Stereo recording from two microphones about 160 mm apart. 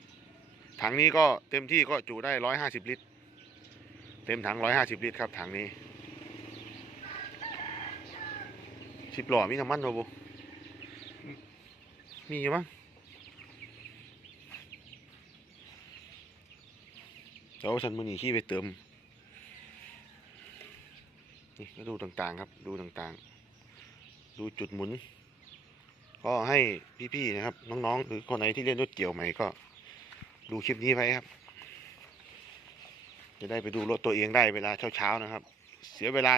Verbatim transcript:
ถังนี้ก็เต็มที่ก็จุได้ร้อยห้าสิบลิตรเต็มถังร้อยห้าสิบลิตรครับถังนี้สิบหล่อมีน้ำมันโนบุมีอยู่มั้งเดี๋ยวฉันมือหนีขี้ไปเติมนี่ก็ดูต่างๆครับดูต่างๆดูจุดหมุนก็ให้พี่ๆนะครับน้องๆหรือคนไหนที่เล่นรถเกี่ยวใหม่ก็ดูคลิปนี้ไว้ครับจะได้ไปดูรถตัวเองได้เวลาเช้าๆนะครับเสียเวลา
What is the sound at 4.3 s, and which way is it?
Speech, 10° left (ahead or behind).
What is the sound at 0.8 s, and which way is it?
Speech, 20° left (ahead or behind).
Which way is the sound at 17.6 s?
35° left (ahead or behind).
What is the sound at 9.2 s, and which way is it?
Speech, 20° left (ahead or behind).